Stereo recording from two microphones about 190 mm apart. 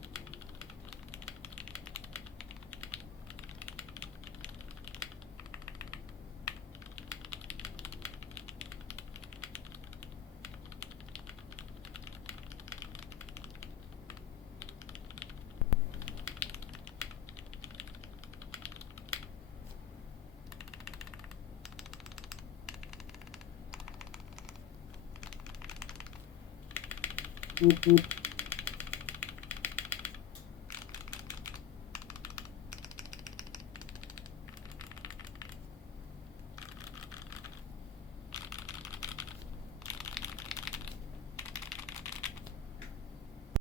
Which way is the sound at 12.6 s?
15° left (ahead or behind).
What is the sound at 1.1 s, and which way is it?
Typing, 10° left (ahead or behind).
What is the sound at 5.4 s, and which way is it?
Typing, 15° left (ahead or behind).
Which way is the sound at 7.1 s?
10° left (ahead or behind).